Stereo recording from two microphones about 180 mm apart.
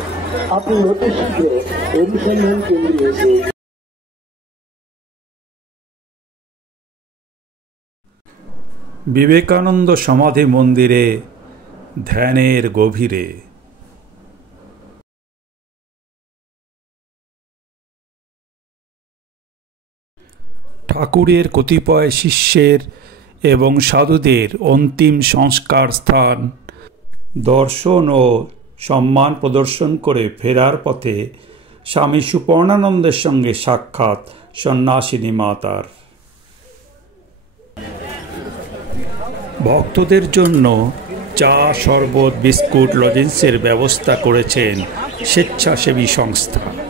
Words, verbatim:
আপনি অতি শীঘ্র অনুসন্ধান কেন্দ্রে এসে বিবেকানন্দ সমাধি মন্দিরে ধ্যানের গভীরে ঠাকুরের কতিপয় শিষ্যের এবং সাধুদের অন্তিম সংস্কার স্থান দর্শন ও সম্মান প্রদর্শন করে ফেরার পথে স্বামী সুপর্ণানন্দের সঙ্গে সাক্ষাৎ সন্ন্যাসিনী মাতার। ভক্তদের জন্য চা, শরবত, বিস্কুট, লজেন্সের ব্যবস্থা করেছেন স্বেচ্ছাসেবী সংস্থা।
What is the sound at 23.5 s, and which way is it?
Speech, 60° right (ahead or behind).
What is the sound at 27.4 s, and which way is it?
Speech, 35° right (ahead or behind).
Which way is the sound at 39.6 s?
65° right (ahead or behind).